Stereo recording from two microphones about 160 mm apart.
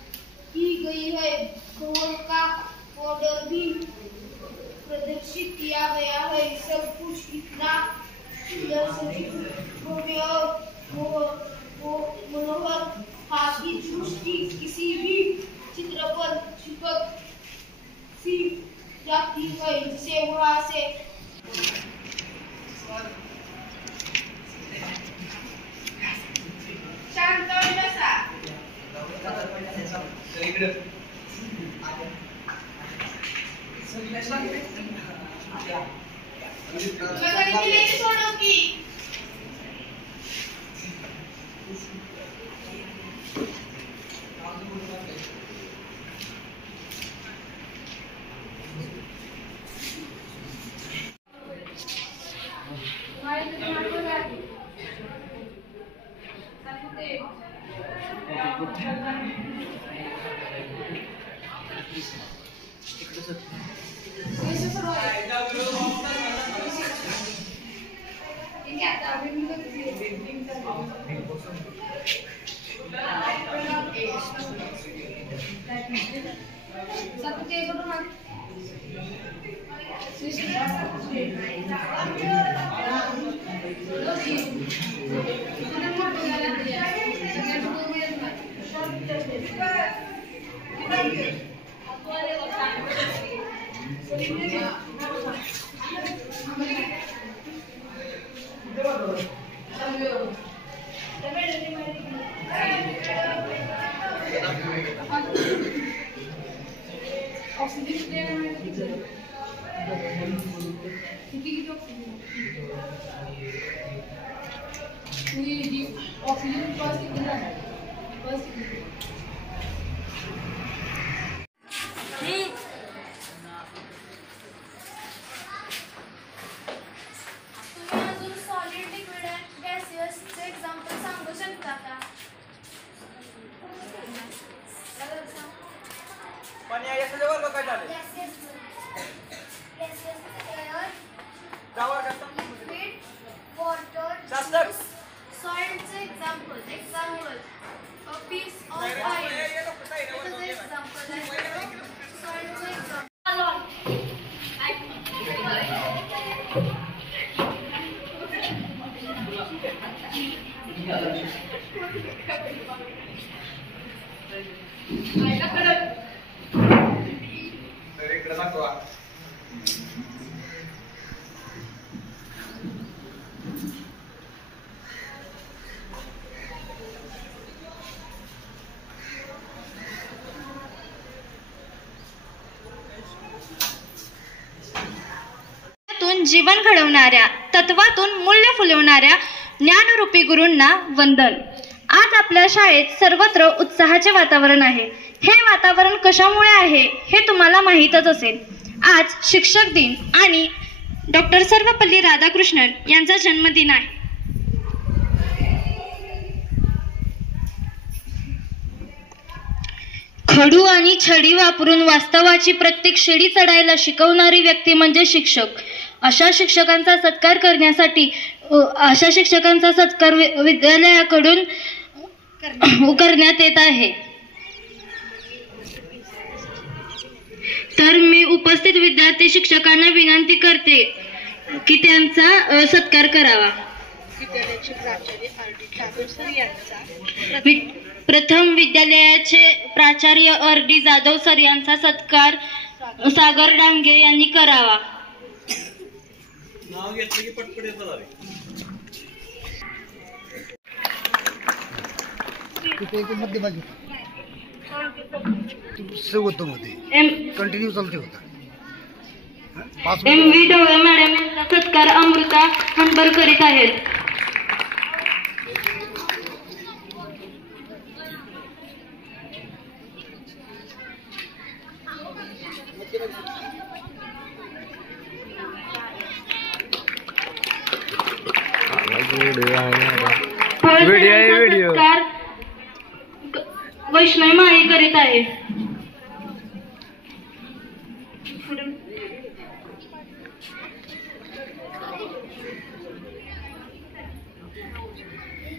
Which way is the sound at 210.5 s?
30° left (ahead or behind).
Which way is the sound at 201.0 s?
85° left.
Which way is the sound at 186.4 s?
5° right (ahead or behind).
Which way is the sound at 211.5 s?
Centre (ahead or behind).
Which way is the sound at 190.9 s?
20° right (ahead or behind).